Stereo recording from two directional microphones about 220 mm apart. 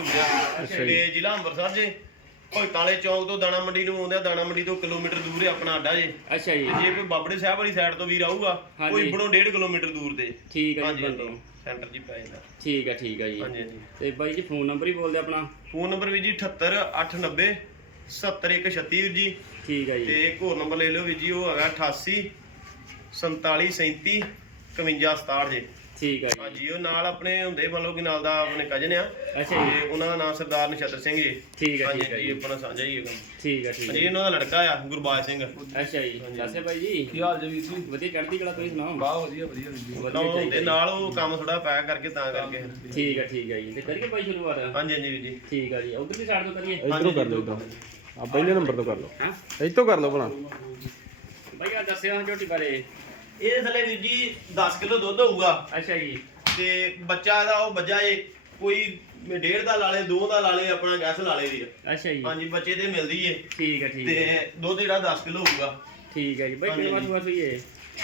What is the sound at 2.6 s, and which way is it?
A man's voice, 20° right (ahead or behind).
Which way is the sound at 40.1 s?
20° right (ahead or behind).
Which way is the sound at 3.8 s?
10° right (ahead or behind).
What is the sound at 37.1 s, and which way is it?
Speech, 10° right (ahead or behind).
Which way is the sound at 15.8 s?
10° right (ahead or behind).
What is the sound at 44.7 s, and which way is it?
Speech, 15° right (ahead or behind).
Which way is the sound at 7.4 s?
15° right (ahead or behind).